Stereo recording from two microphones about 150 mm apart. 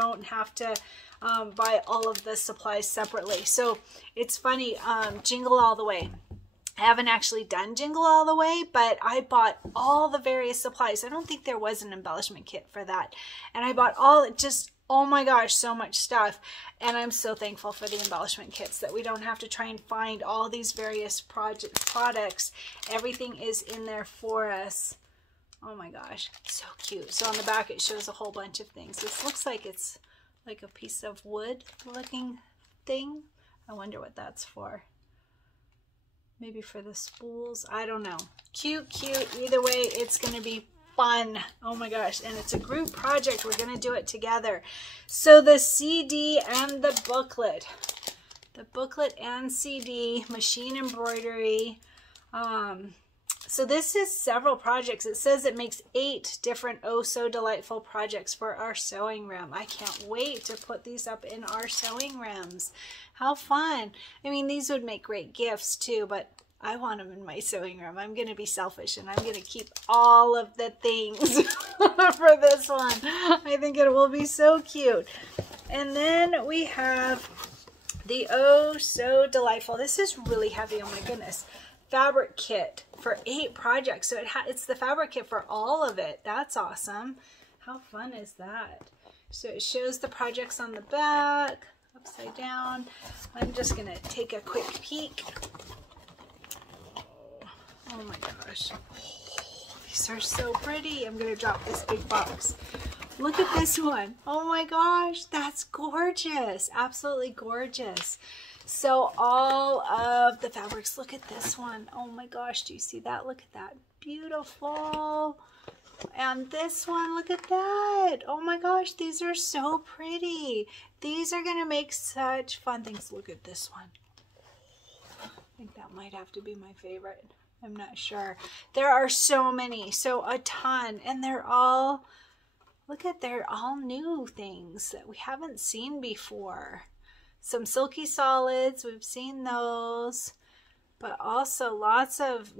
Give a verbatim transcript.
don't have to um, buy all of the supplies separately. So it's funny, um, Jingle All the Way. I haven't actually done Jingle All the Way, but I bought all the various supplies. I don't think there was an embellishment kit for that. And I bought all, just, oh my gosh, so much stuff. And I'm so thankful for the embellishment kits that we don't have to try and find all these various project products. Everything is in there for us. Oh my gosh, so cute. So on the back, it shows a whole bunch of things. This looks like it's like a piece of wood looking thing. I wonder what that's for. Maybe for the spools. I don't know. Cute, cute. Either way, it's going to be fun. Oh my gosh. And it's a group project. We're going to do it together. So the C D and the booklet. The booklet and C D, machine embroidery. Um, so this is several projects. It says it makes eight different oh so delightful projects for our sewing room. I can't wait to put these up in our sewing rooms. How fun. I mean, these would make great gifts too, but I want them in my sewing room. I'm going to be selfish and I'm going to keep all of the things for this one. I think it will be so cute. And then we have the Oh So Delightful. This is really heavy. Oh my goodness. Fabric kit for eight projects. So it ha it's the fabric kit for all of it. That's awesome. How fun is that? So it shows the projects on the back, upside down. I'm just going to take a quick peek. Oh my gosh. Oh, these are so pretty. I'm going to drop this big box. Look at this one. Oh my gosh, that's gorgeous. Absolutely gorgeous. So all of the fabrics, look at this one. Oh my gosh, do you see that? Look at that. Beautiful. And this one, look at that. Oh my gosh, these are so pretty. These are going to make such fun things. Look at this one. I think that might have to be my favorite. I'm not sure. There are so many, so a ton, and they're all, look at, they're all new things that we haven't seen before. Some silky solids, we've seen those, but also lots of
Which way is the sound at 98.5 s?
Centre (ahead or behind).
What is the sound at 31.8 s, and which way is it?
Speech, 20° left (ahead or behind).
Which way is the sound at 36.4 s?
5° left (ahead or behind).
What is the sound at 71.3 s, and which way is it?
Speech, 5° left (ahead or behind).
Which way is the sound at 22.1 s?
5° left (ahead or behind).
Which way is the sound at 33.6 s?
10° left (ahead or behind).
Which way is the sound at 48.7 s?
Centre (ahead or behind).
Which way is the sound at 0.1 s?
5° left (ahead or behind).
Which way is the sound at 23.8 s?
5° left (ahead or behind).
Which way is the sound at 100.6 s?
Centre (ahead or behind).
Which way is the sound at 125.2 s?
5° right (ahead or behind).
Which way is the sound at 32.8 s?
5° left (ahead or behind).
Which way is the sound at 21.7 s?
15° left (ahead or behind).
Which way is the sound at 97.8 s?
10° left (ahead or behind).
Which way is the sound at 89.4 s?
Centre (ahead or behind).